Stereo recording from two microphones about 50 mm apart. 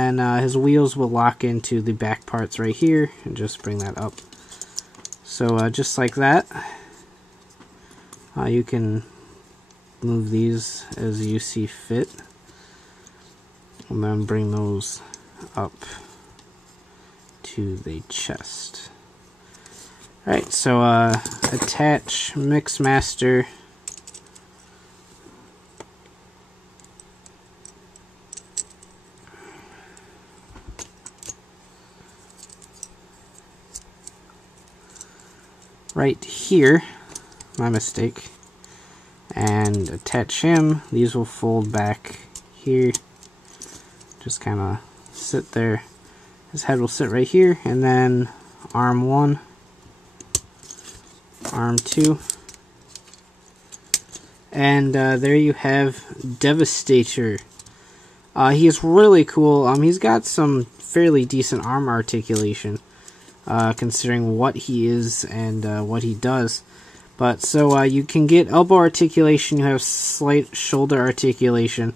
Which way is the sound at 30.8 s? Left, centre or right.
Centre.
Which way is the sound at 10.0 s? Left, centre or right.
Centre.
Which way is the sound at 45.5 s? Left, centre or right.
Centre.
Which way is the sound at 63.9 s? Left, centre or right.
Centre.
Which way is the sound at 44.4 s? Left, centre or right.
Centre.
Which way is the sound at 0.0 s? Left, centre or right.
Centre.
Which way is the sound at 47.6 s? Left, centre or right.
Left.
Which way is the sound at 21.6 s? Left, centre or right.
Centre.